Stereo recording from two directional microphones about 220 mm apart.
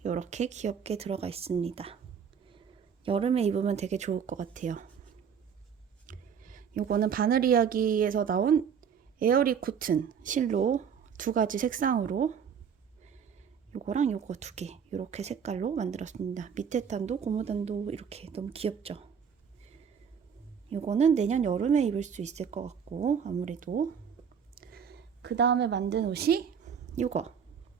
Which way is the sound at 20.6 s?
30° right (ahead or behind).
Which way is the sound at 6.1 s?
35° right (ahead or behind).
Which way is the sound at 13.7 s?
30° right (ahead or behind).